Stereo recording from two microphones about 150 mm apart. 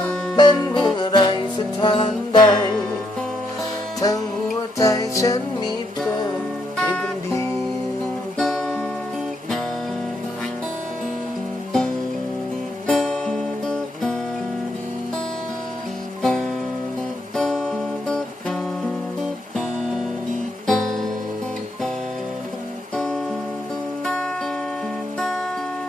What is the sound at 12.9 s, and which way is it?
Music, 5° left (ahead or behind).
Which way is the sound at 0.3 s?
30° left (ahead or behind).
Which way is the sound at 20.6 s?
Centre (ahead or behind).